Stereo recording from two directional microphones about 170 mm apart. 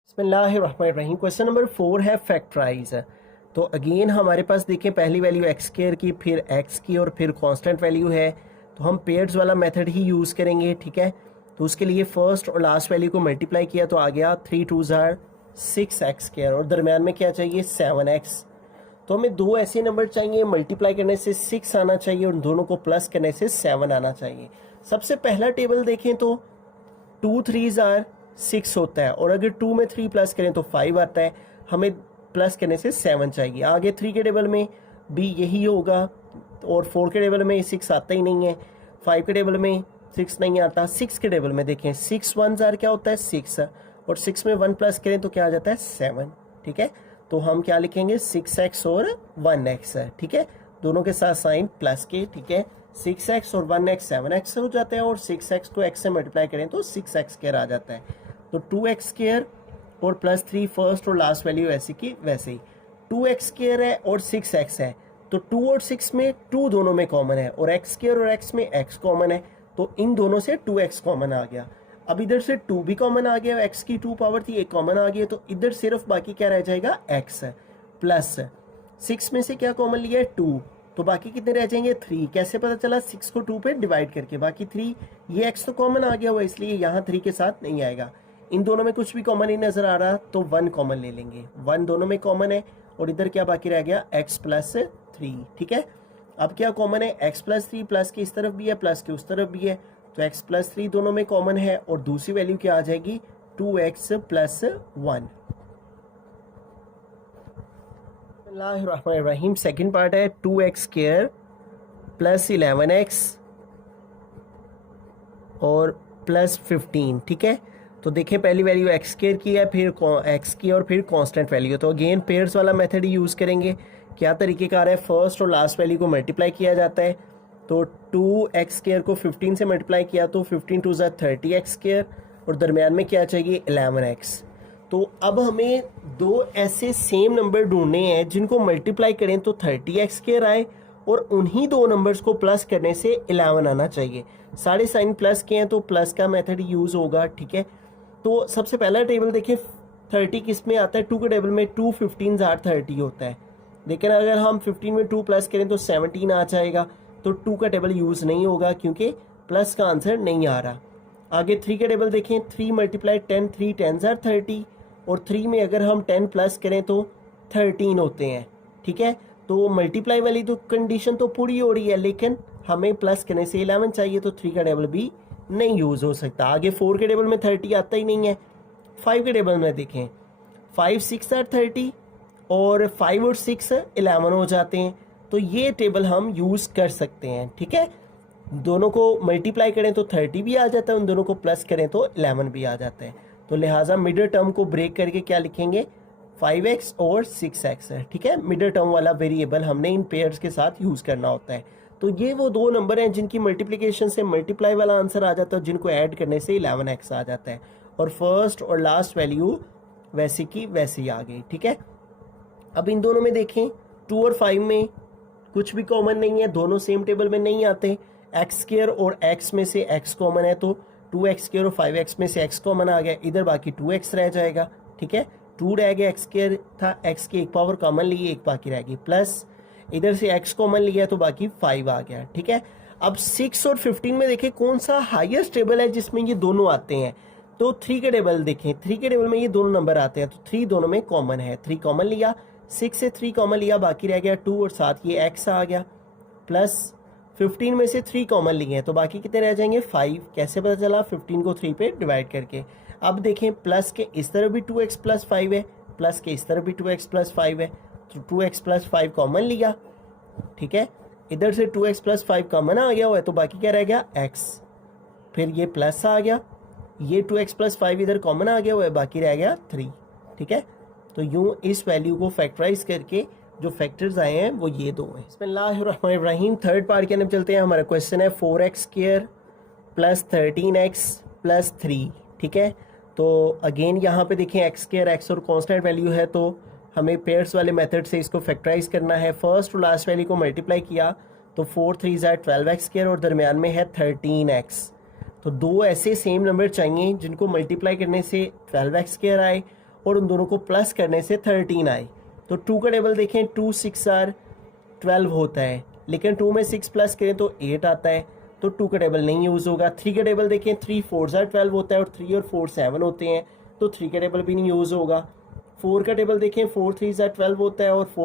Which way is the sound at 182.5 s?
45° left (ahead or behind).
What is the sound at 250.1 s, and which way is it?
Speech, 45° left (ahead or behind).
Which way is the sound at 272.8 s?
50° left (ahead or behind).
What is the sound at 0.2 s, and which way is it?
Speech, 35° left (ahead or behind).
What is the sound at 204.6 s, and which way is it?
Speech, 40° left (ahead or behind).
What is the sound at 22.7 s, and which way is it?
Speech, 45° left (ahead or behind).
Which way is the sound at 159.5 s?
40° left (ahead or behind).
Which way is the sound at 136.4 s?
50° left (ahead or behind).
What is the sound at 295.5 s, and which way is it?
Speech, 55° left (ahead or behind).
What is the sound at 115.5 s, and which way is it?
Speech, 75° left (ahead or behind).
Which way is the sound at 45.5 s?
55° left (ahead or behind).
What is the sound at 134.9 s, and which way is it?
Speech, 45° left (ahead or behind).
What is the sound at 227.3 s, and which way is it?
Speech, 50° left (ahead or behind).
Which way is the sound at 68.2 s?
55° left (ahead or behind).